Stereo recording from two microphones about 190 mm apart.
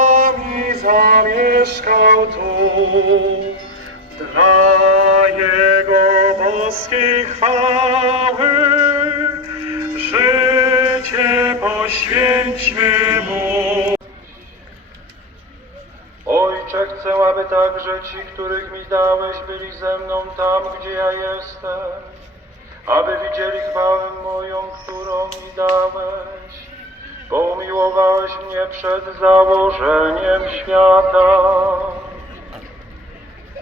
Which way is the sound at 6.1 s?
35° right (ahead or behind).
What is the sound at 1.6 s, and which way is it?
Music, 60° right (ahead or behind).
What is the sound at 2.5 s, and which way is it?
Music, 90° right.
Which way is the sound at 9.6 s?
10° right (ahead or behind).